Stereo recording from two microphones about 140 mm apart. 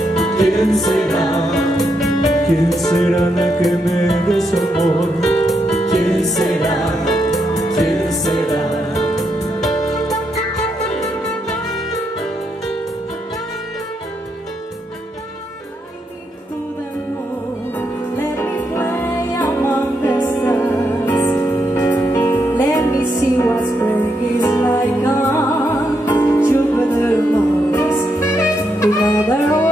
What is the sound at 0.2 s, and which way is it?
Music, centre (ahead or behind).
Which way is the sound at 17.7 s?
15° left (ahead or behind).